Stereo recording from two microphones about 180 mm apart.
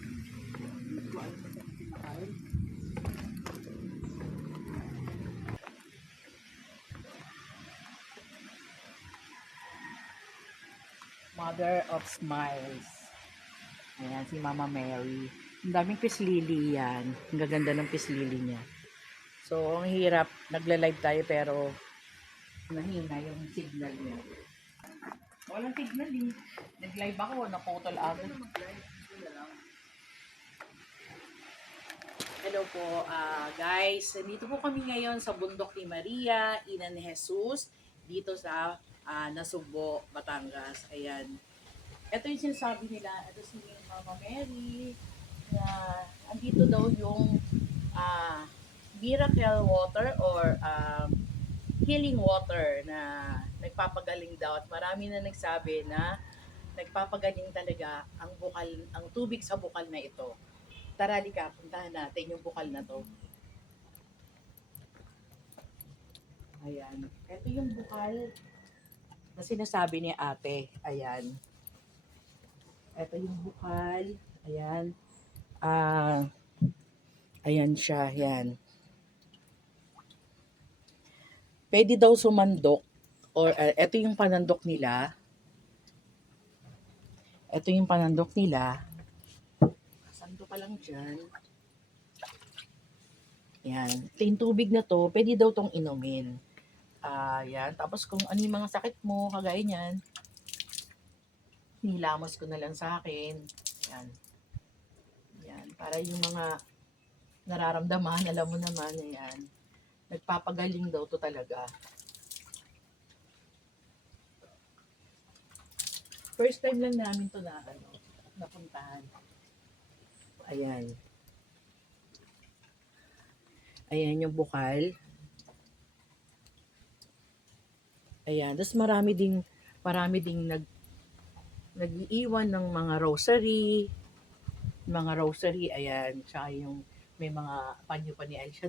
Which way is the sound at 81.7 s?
25° right (ahead or behind).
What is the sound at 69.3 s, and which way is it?
Speech, 10° right (ahead or behind).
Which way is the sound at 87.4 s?
25° right (ahead or behind).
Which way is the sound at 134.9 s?
15° left (ahead or behind).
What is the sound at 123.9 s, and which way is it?
Speech, 10° right (ahead or behind).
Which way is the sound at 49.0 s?
Centre (ahead or behind).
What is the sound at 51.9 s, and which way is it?
Speech, centre (ahead or behind).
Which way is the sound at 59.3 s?
5° right (ahead or behind).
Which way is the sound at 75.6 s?
25° right (ahead or behind).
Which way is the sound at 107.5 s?
20° right (ahead or behind).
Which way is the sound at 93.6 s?
40° right (ahead or behind).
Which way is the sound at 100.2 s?
40° left (ahead or behind).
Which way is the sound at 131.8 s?
15° left (ahead or behind).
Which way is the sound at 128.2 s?
30° right (ahead or behind).